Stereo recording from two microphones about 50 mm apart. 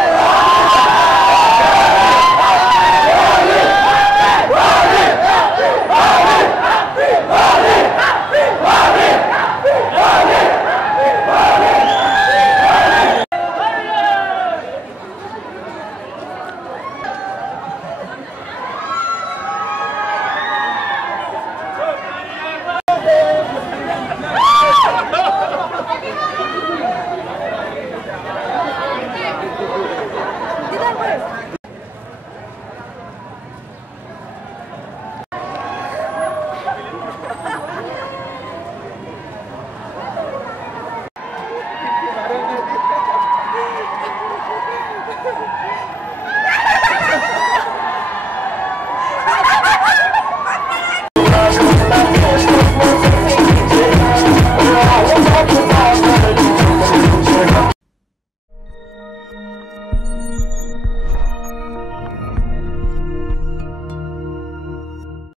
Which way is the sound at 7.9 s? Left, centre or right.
Centre.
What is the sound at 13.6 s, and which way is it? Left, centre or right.
Chatter, centre.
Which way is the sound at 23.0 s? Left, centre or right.
Centre.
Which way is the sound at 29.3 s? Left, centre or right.
Centre.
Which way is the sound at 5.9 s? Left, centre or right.
Centre.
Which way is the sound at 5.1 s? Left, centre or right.
Right.